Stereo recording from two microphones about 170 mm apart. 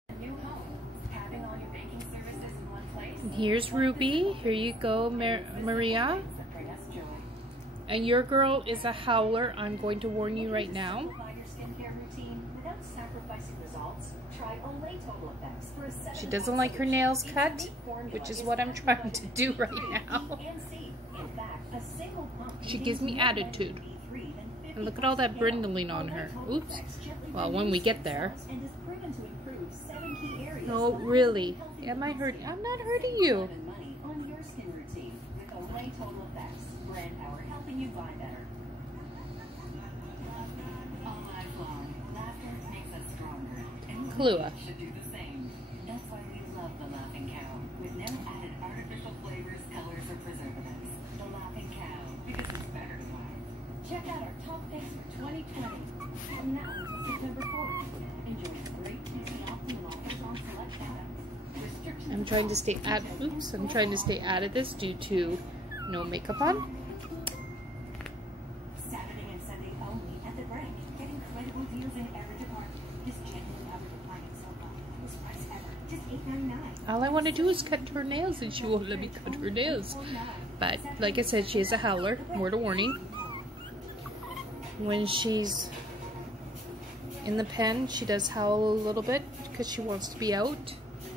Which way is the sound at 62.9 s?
25° right (ahead or behind).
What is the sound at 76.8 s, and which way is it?
A woman's voice, 25° right (ahead or behind).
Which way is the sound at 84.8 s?
30° right (ahead or behind).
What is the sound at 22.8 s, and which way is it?
A woman's voice, 30° right (ahead or behind).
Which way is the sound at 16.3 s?
15° right (ahead or behind).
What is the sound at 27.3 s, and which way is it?
A woman's voice, 35° right (ahead or behind).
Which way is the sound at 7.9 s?
30° right (ahead or behind).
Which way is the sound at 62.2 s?
35° right (ahead or behind).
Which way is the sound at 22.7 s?
30° right (ahead or behind).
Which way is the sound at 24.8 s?
30° right (ahead or behind).